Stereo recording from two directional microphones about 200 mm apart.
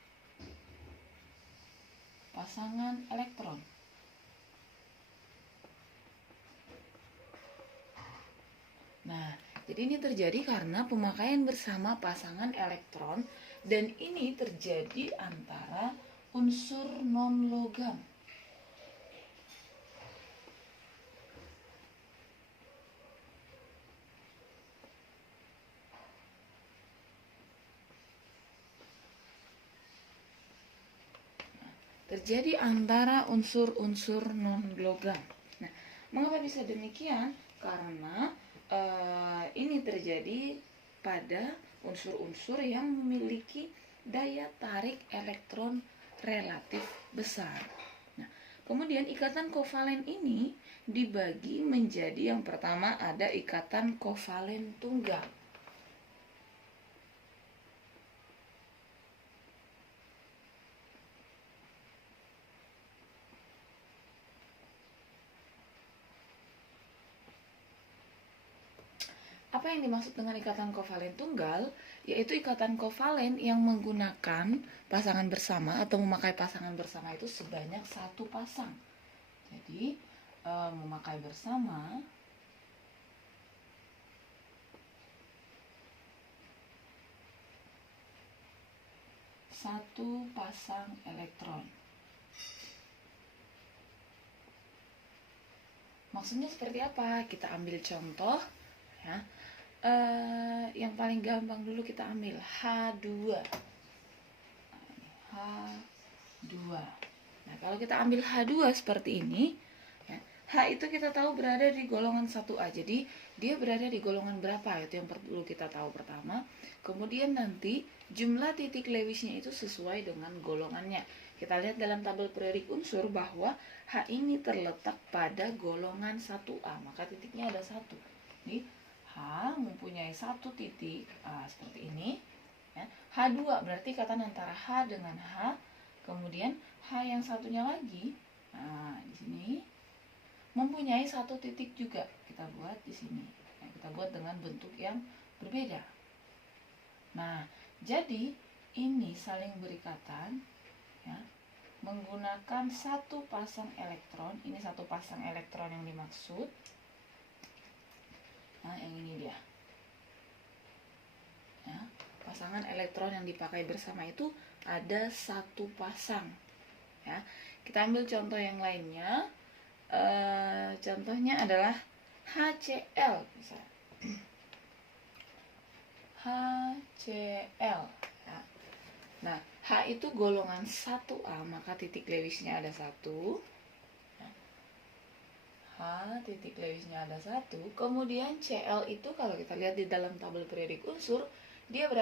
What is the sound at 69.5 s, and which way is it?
Speech, 45° right (ahead or behind).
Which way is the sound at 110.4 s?
55° right (ahead or behind).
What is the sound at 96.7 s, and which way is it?
Speech, 50° right (ahead or behind).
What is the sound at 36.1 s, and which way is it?
Speech, 55° right (ahead or behind).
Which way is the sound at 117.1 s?
50° right (ahead or behind).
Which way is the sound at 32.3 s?
55° right (ahead or behind).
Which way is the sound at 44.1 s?
55° right (ahead or behind).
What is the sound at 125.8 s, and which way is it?
A woman's voice, 50° right (ahead or behind).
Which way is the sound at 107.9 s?
55° right (ahead or behind).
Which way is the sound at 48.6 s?
55° right (ahead or behind).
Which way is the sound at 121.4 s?
45° right (ahead or behind).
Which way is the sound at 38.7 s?
55° right (ahead or behind).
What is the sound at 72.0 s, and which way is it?
Speech, 50° right (ahead or behind).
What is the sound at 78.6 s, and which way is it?
Speech, 20° right (ahead or behind).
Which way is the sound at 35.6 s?
55° right (ahead or behind).